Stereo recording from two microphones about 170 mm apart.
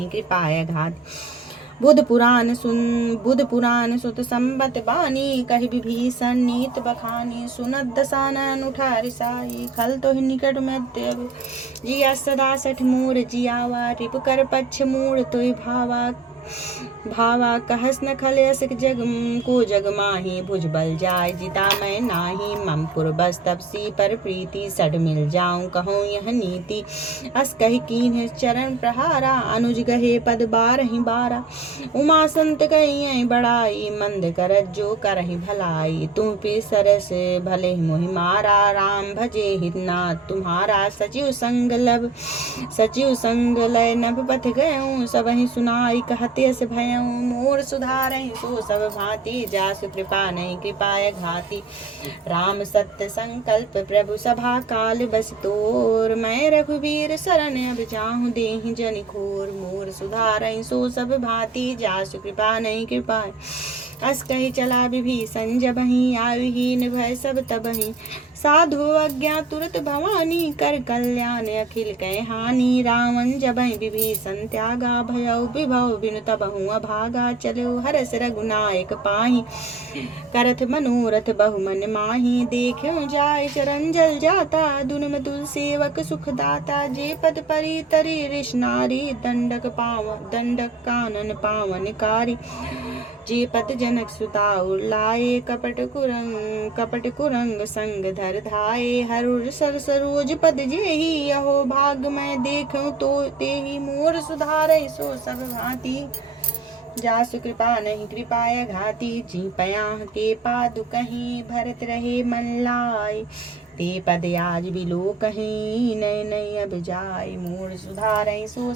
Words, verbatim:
कृपाय घात। बुध पुराण सुन बुध पुराण सुत संबत बानी, कहि विभीषण नीत बखानी, सुनत दसानन उठा रिसाई, खल तो निकट में देव जिया सदा सठ मूर जियावा, रिप कर पक्ष मूर तोय भावा भावा, कहस न खलयस जग को जग माही, भुज बल जाय जिता मैं नाही, ममपुर बस तपसी पर प्रीति, सड मिल जाऊं कहूँ यह नीति, अस कहि कीन्ह चरण प्रहारा, अनुज गहे पद बारहि बारा, उमा संत कहियै बड़ाई, मंद करत जो करहि भलाई, तुम पे सरस भले मोहि मारा, राम भजे हितनाथ तुम्हारा, सचिव संग लब सचिव संग लय नभ पथ गयऊँ, सबहि सुनाई कहते से भयऊँ, मोर सुधारहि सो सब भांति, जासु कृपा नहीं कृपाय घाति, राम सत्य संकल्प प्रभु सभा काल बस तोर, मैं रघुवीर शरण अब जाहूँ देहि जनि खोर, मोर सुधारहि सो सब भांति, जासु कृपा नहीं कृपाय, अस कहि चला विभीषण जबहि, आयुहीन भय सब तबहि, साधु अज्ञा तुरत भवानी, कर कल्याण अखिल कै हानि, रावण जबहि विभीषण त्यागा, भयउ विभव बिनु तबहु अभागा, चलो हरस रघुनायक पाहि, करथ मनोरथ बहु मन माहि, देखियो जाय चरण जल जाता, दुनुम तुल सेवक सुख दाता, जे पद परि तरि ऋष नारी, दंडक पावन दंडक कानन पावन कारी, जे पद जनक सुता उलाए, कपट कुरंग कपट कुरंग संग धर धाये, हरुर सर सरोज पद जेहि, अहो भाग मैं देखूं तो तेहि, मोर सुधारै सो सब भांति, जासु कृपा नहीं कृपाय घाति, जी पयाह के पादु कहीं, भरत रहे मन लाय, ते पद आज बिलो कहीं, नय नय अब जाय, मोर सुधारै सो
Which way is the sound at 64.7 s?
40° left (ahead or behind).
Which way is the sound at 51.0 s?
30° left (ahead or behind).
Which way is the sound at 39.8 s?
35° left (ahead or behind).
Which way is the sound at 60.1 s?
55° left (ahead or behind).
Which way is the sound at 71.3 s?
40° left (ahead or behind).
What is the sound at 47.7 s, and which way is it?
A woman's voice, 25° left (ahead or behind).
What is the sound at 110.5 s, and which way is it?
A woman's voice, 30° left (ahead or behind).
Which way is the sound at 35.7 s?
35° left (ahead or behind).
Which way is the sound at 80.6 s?
35° left (ahead or behind).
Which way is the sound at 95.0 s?
35° left (ahead or behind).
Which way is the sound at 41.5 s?
35° left (ahead or behind).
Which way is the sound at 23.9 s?
35° left (ahead or behind).